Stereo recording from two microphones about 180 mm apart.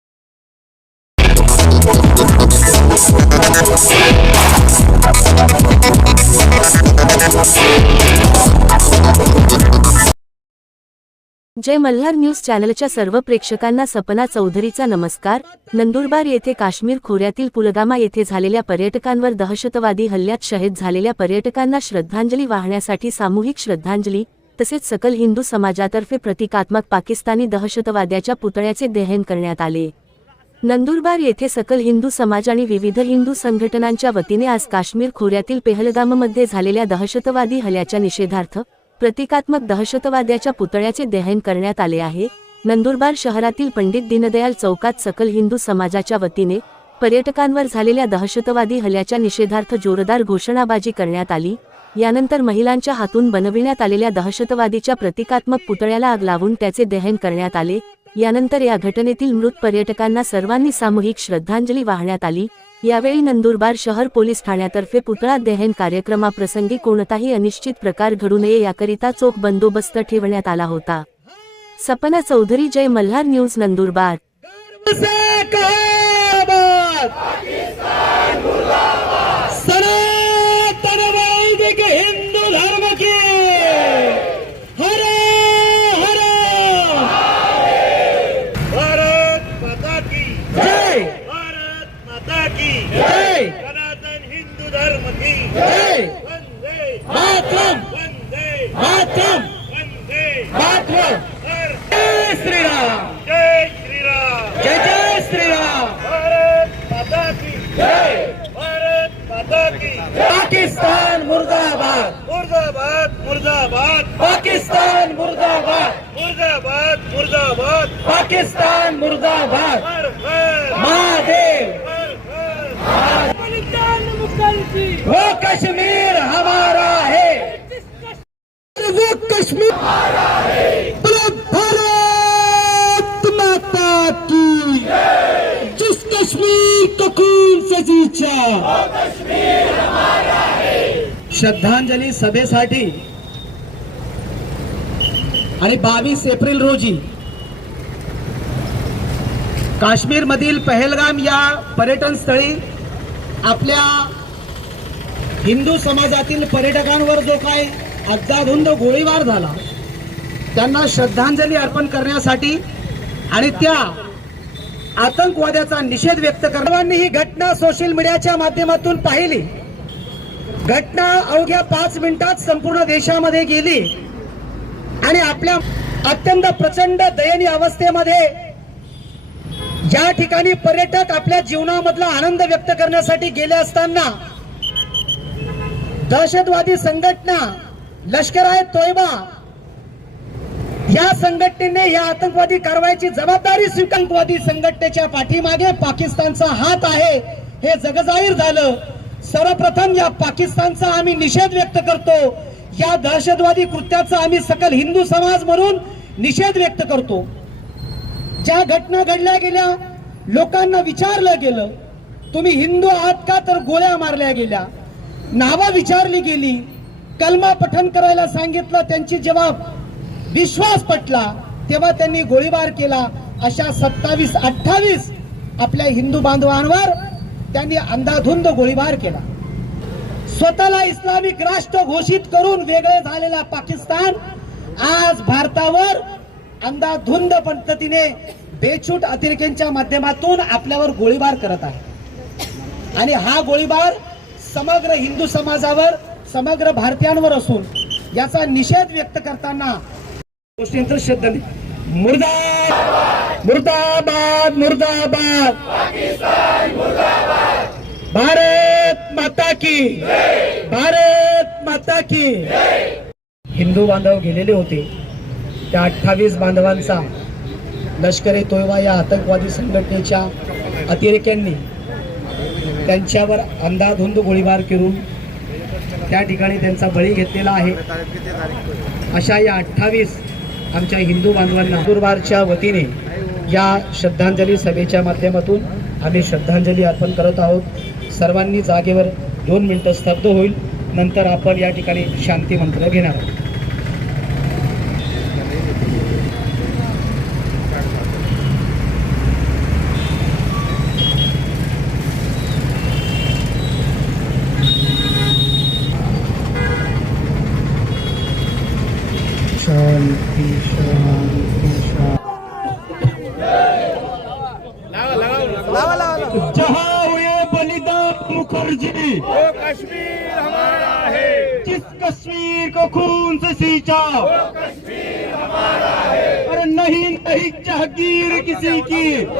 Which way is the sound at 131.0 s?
20° left (ahead or behind).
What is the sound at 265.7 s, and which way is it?
Speech, 10° left (ahead or behind).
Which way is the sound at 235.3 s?
25° left (ahead or behind).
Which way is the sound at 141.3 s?
60° left (ahead or behind).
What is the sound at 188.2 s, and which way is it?
A man's voice, 20° left (ahead or behind).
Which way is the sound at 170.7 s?
15° left (ahead or behind).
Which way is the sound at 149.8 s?
5° left (ahead or behind).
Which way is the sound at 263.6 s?
10° left (ahead or behind).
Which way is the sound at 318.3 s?
35° left (ahead or behind).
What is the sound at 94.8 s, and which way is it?
Speech, 15° right (ahead or behind).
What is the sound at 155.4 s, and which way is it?
Speech, 40° right (ahead or behind).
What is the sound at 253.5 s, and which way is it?
A man's voice, 10° left (ahead or behind).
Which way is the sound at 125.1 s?
10° left (ahead or behind).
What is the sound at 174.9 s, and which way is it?
A man's voice, 15° left (ahead or behind).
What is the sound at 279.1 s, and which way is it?
A man's voice, 60° left (ahead or behind).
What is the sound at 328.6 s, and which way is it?
A man's voice, 35° left (ahead or behind).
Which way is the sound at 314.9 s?
60° left (ahead or behind).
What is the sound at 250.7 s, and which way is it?
Speech, 60° left (ahead or behind).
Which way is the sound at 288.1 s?
25° right (ahead or behind).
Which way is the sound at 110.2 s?
10° left (ahead or behind).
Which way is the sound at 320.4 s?
65° left (ahead or behind).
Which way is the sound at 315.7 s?
20° left (ahead or behind).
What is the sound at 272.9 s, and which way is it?
Speech, 45° left (ahead or behind).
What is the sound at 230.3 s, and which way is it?
A man's voice, 25° left (ahead or behind).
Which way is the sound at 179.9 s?
15° left (ahead or behind).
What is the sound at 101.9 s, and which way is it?
Crowd, 5° left (ahead or behind).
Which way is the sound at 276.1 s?
55° left (ahead or behind).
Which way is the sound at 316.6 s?
35° left (ahead or behind).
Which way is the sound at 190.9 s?
20° left (ahead or behind).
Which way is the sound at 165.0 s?
10° left (ahead or behind).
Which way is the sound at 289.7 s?
40° right (ahead or behind).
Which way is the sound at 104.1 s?
10° left (ahead or behind).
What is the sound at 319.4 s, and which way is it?
Speech, 60° left (ahead or behind).